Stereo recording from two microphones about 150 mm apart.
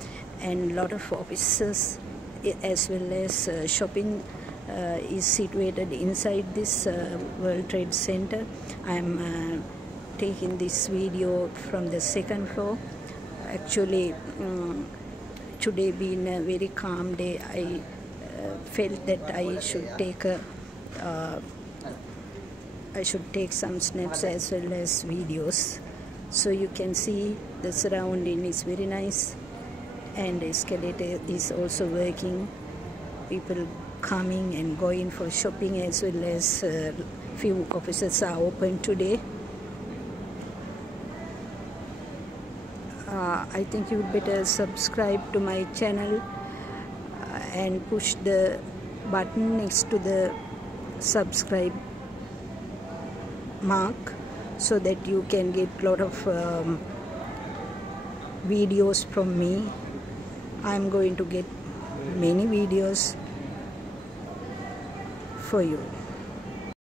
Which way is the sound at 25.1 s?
10° left (ahead or behind).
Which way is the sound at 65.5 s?
15° left (ahead or behind).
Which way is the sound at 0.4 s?
5° left (ahead or behind).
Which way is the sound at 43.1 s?
10° left (ahead or behind).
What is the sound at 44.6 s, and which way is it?
Speech, 15° left (ahead or behind).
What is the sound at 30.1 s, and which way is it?
A woman's voice, 10° left (ahead or behind).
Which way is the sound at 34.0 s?
10° left (ahead or behind).